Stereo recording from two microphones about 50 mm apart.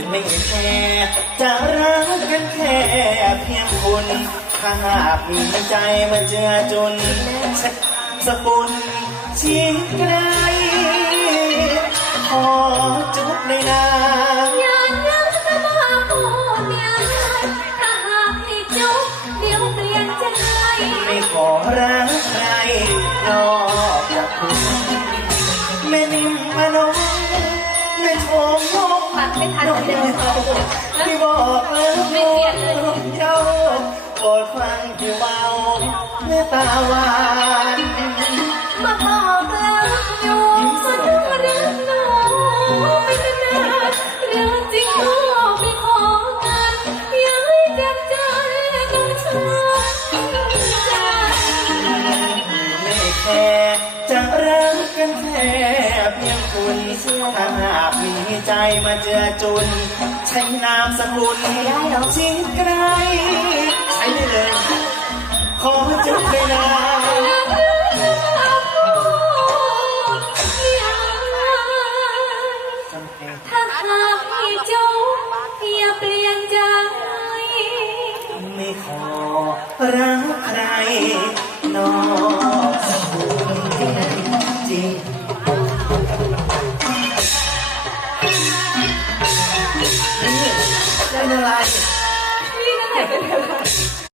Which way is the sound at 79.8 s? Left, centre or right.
Right.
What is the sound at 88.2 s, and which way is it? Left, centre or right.
Music, right.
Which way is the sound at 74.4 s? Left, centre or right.
Right.